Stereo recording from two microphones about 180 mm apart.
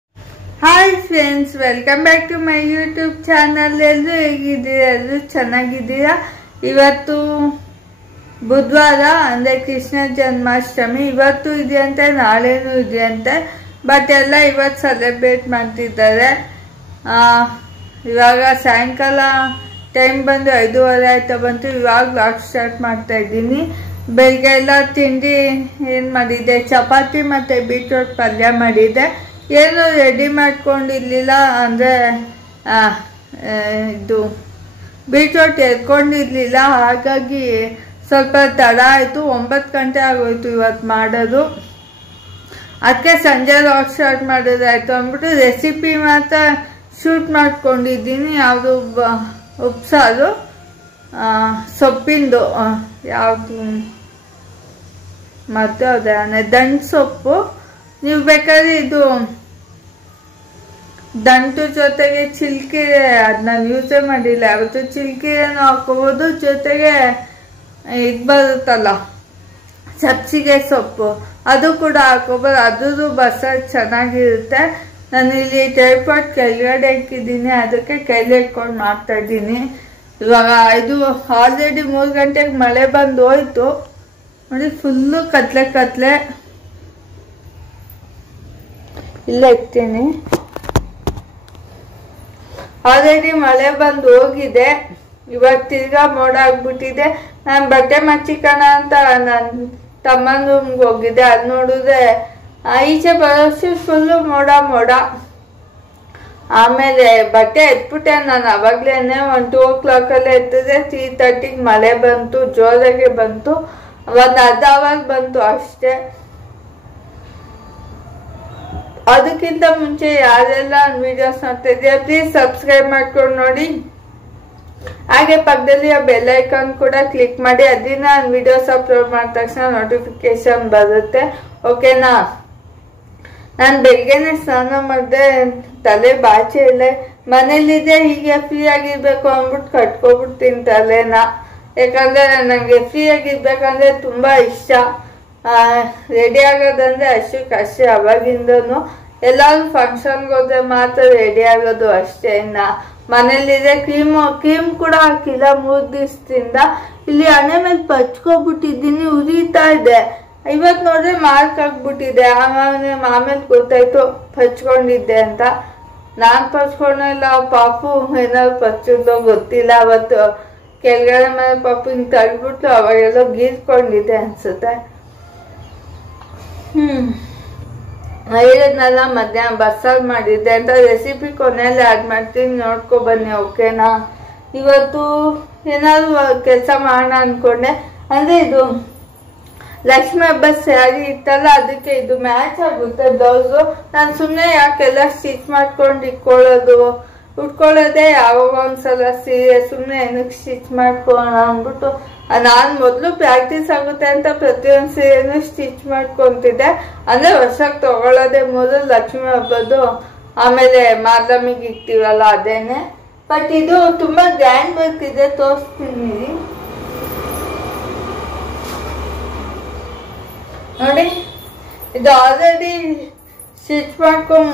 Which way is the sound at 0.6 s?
15° right (ahead or behind).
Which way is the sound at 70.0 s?
15° right (ahead or behind).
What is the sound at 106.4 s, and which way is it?
A woman's voice, 5° right (ahead or behind).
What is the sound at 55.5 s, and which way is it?
Speech, 15° right (ahead or behind).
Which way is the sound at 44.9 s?
15° right (ahead or behind).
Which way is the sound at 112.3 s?
5° right (ahead or behind).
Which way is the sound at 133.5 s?
Centre (ahead or behind).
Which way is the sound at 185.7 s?
Centre (ahead or behind).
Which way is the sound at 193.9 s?
5° right (ahead or behind).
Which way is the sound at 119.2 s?
5° right (ahead or behind).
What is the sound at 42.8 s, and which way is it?
Speech, 15° right (ahead or behind).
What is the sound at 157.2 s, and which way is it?
A woman's voice, 5° right (ahead or behind).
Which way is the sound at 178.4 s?
5° right (ahead or behind).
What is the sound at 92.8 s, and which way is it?
A woman's voice, 5° right (ahead or behind).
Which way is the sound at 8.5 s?
15° right (ahead or behind).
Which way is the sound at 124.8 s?
5° right (ahead or behind).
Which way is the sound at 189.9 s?
5° right (ahead or behind).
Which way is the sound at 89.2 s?
15° right (ahead or behind).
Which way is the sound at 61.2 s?
15° right (ahead or behind).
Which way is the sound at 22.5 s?
15° right (ahead or behind).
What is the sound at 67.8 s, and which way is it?
A woman's voice, 20° right (ahead or behind).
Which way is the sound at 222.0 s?
10° right (ahead or behind).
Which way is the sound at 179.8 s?
5° right (ahead or behind).